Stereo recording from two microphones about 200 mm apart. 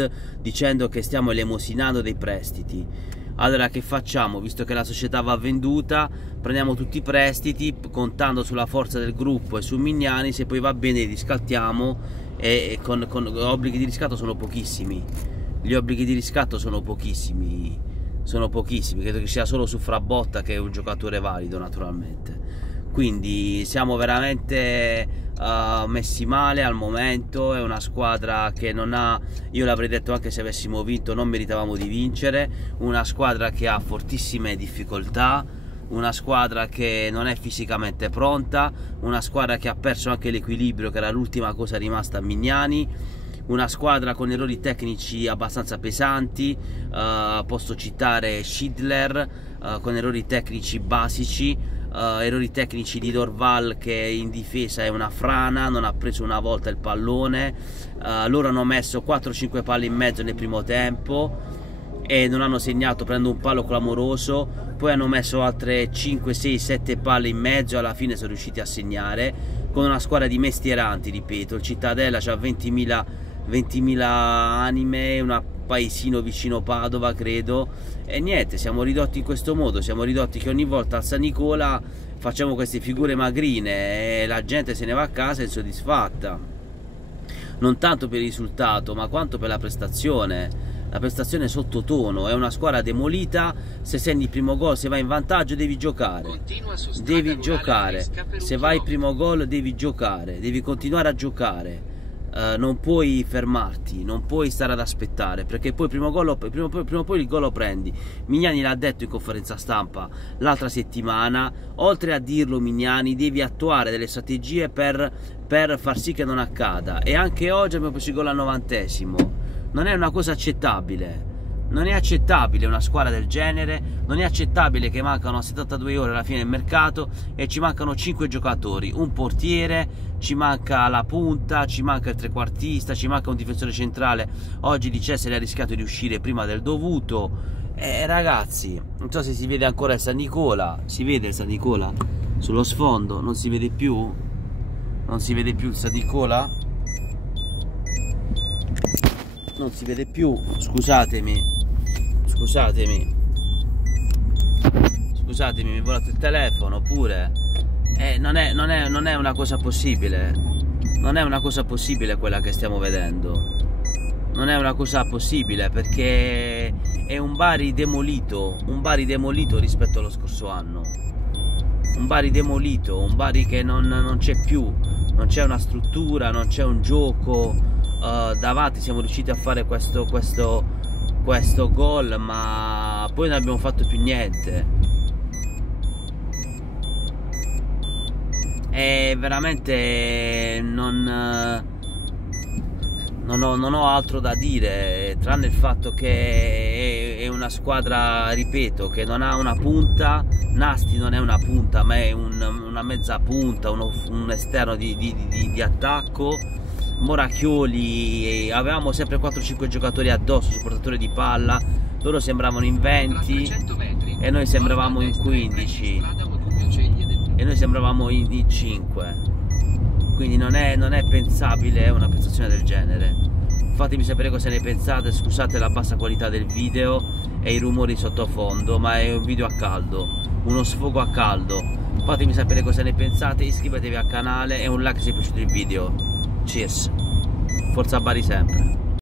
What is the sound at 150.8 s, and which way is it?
Speech, 15° left (ahead or behind).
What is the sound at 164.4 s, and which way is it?
Speech, 5° right (ahead or behind).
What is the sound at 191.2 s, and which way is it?
Vehicle, 5° right (ahead or behind).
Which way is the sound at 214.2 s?
5° right (ahead or behind).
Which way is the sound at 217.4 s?
5° right (ahead or behind).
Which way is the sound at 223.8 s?
5° right (ahead or behind).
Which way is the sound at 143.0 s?
20° right (ahead or behind).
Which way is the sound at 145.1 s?
10° right (ahead or behind).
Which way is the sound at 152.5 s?
35° right (ahead or behind).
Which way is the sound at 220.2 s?
5° right (ahead or behind).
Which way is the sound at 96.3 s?
55° right (ahead or behind).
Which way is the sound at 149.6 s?
55° left (ahead or behind).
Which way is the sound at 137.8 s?
15° right (ahead or behind).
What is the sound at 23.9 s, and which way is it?
Speech, centre (ahead or behind).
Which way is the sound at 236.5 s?
Centre (ahead or behind).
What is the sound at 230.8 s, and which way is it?
Speech, 5° right (ahead or behind).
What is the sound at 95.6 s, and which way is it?
Speech, centre (ahead or behind).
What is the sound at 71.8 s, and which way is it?
Speech, centre (ahead or behind).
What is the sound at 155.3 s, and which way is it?
Speech, 5° right (ahead or behind).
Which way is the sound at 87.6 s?
Centre (ahead or behind).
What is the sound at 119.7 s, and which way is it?
Speech, centre (ahead or behind).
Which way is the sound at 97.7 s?
5° right (ahead or behind).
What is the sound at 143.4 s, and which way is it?
Speech, 30° right (ahead or behind).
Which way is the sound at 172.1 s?
5° right (ahead or behind).